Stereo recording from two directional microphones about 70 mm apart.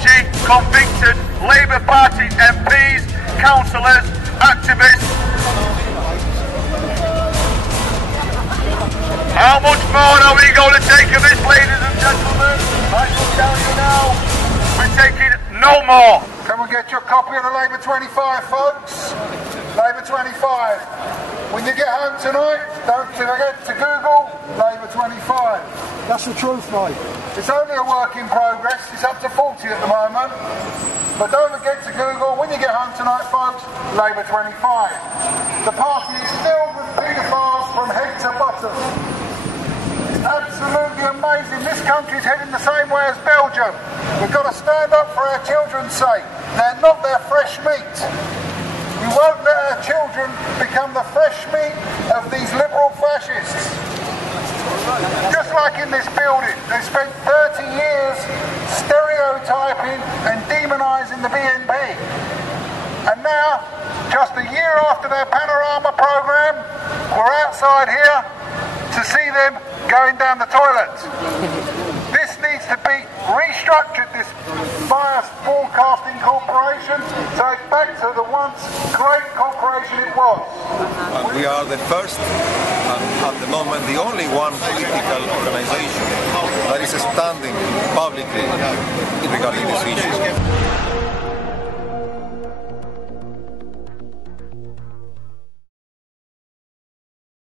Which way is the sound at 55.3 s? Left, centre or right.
Centre.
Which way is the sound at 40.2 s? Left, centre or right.
Right.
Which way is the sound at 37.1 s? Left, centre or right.
Right.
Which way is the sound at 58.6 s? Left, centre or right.
Centre.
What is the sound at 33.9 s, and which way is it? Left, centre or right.
A man's voice, right.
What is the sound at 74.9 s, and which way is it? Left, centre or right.
A man's voice, right.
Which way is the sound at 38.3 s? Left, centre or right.
Right.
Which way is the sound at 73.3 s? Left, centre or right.
Right.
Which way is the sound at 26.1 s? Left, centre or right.
Right.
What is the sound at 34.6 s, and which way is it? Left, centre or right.
Speech, right.